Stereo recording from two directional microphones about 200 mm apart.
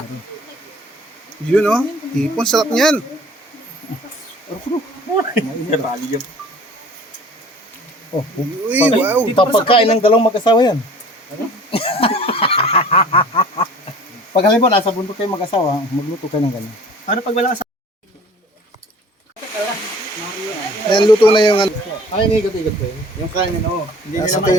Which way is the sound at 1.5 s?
5° left (ahead or behind).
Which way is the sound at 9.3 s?
25° left (ahead or behind).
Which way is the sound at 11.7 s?
30° left (ahead or behind).